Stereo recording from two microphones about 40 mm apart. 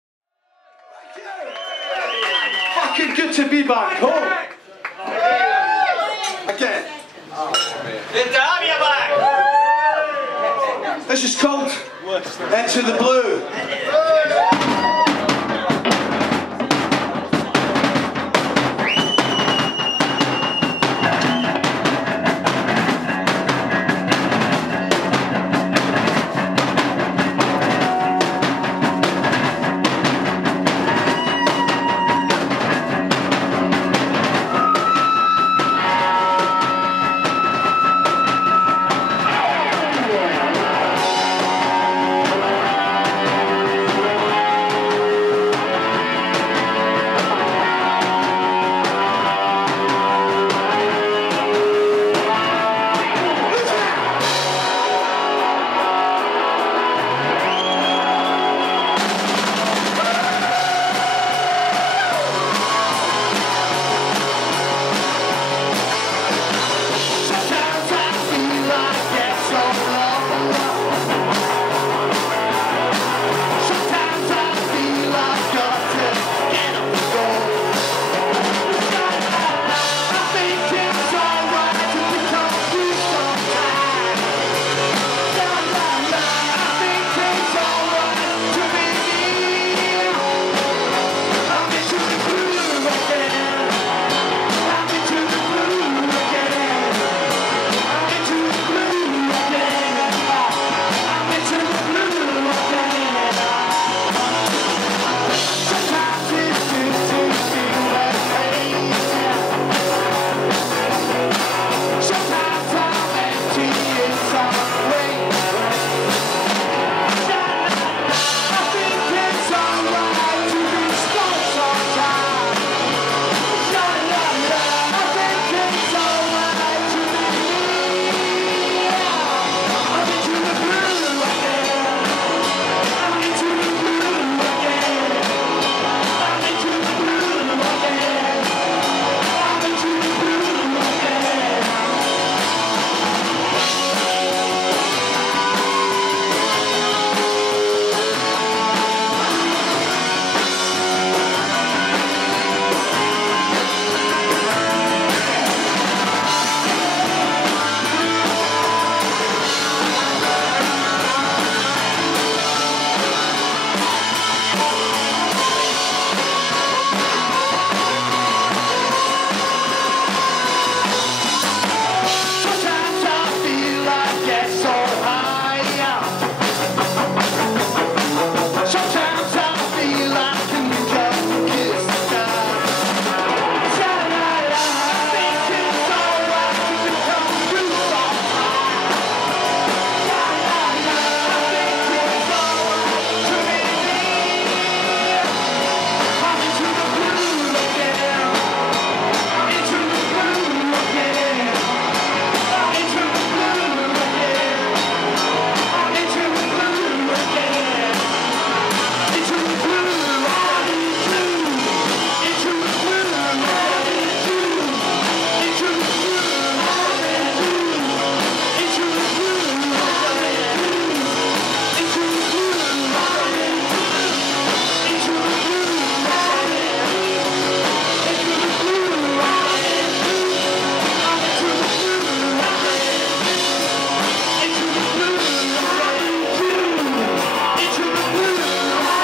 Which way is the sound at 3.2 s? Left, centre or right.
Left.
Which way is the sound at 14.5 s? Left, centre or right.
Centre.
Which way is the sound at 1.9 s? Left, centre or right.
Centre.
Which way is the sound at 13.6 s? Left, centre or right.
Centre.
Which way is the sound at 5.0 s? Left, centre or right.
Centre.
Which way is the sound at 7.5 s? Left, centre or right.
Centre.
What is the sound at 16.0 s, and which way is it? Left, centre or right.
Drum, centre.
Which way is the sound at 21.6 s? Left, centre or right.
Centre.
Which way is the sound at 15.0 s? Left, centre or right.
Centre.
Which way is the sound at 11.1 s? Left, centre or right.
Left.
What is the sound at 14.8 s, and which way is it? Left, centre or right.
Music, centre.